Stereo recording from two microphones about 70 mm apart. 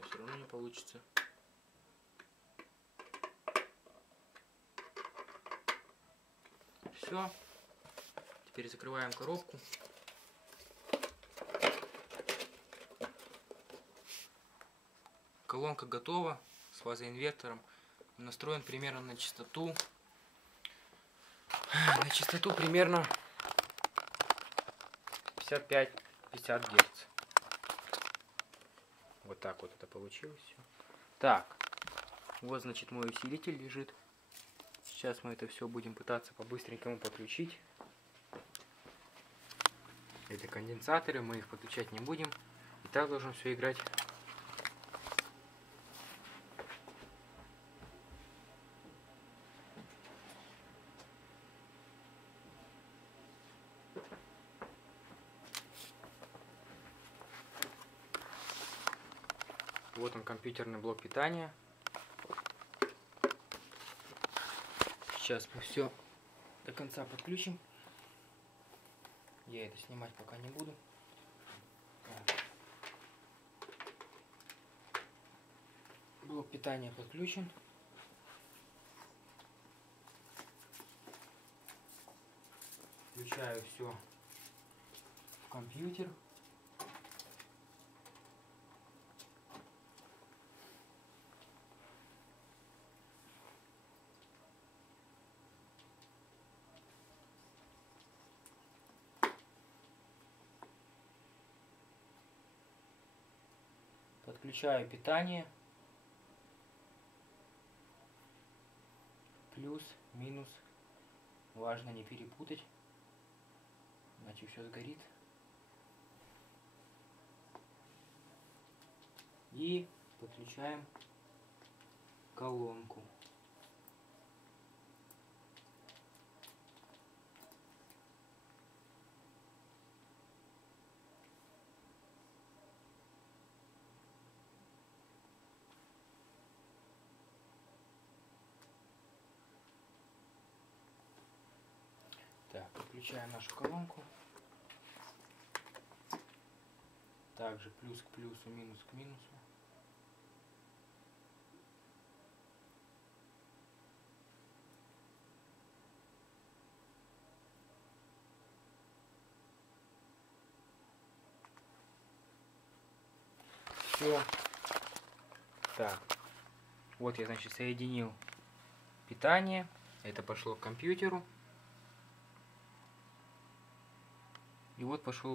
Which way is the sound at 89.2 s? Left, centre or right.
Centre.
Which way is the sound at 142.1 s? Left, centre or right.
Left.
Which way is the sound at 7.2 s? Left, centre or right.
Centre.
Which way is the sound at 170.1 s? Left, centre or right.
Centre.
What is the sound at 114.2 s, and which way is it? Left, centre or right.
Speech, left.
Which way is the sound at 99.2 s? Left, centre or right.
Centre.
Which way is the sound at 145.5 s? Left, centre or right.
Centre.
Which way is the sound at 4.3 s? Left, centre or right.
Centre.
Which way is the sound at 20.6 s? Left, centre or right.
Centre.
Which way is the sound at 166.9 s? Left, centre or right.
Centre.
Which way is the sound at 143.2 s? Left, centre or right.
Left.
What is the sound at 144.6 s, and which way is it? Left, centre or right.
Walk, left.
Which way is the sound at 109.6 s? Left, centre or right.
Left.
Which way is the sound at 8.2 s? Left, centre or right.
Centre.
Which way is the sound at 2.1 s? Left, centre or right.
Centre.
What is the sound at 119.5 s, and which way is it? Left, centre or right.
Speech, left.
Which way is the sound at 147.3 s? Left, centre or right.
Left.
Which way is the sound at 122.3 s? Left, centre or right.
Left.